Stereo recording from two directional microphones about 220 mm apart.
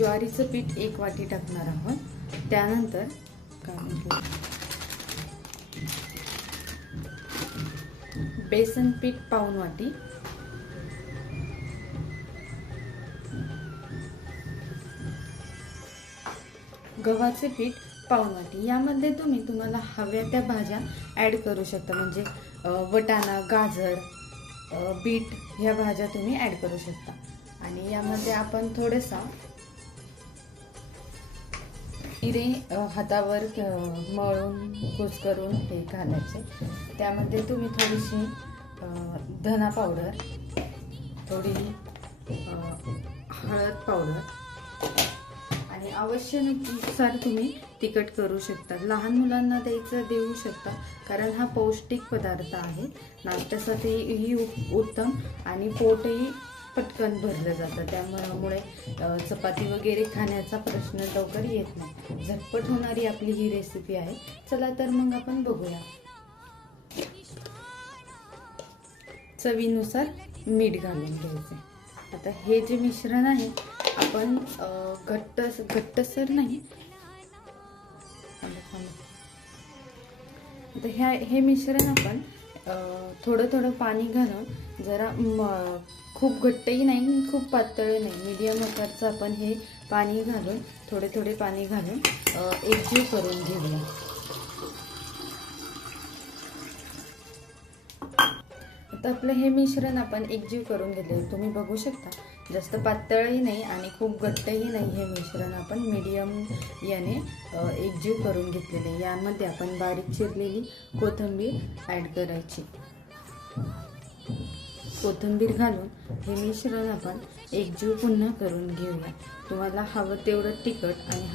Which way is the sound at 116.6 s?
35° left (ahead or behind).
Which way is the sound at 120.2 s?
Centre (ahead or behind).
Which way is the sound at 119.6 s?
25° left (ahead or behind).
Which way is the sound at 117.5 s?
Centre (ahead or behind).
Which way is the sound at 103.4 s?
Centre (ahead or behind).